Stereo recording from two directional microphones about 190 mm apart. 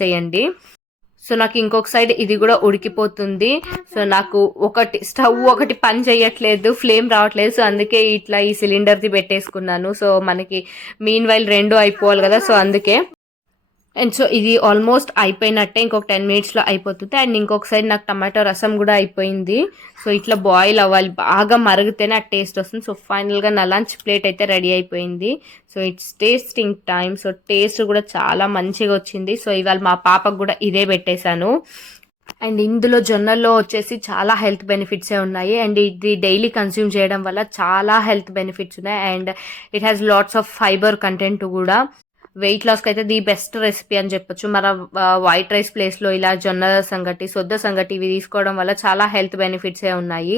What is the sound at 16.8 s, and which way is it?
Speech, 10° left (ahead or behind).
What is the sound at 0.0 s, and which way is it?
A woman's voice, 10° left (ahead or behind).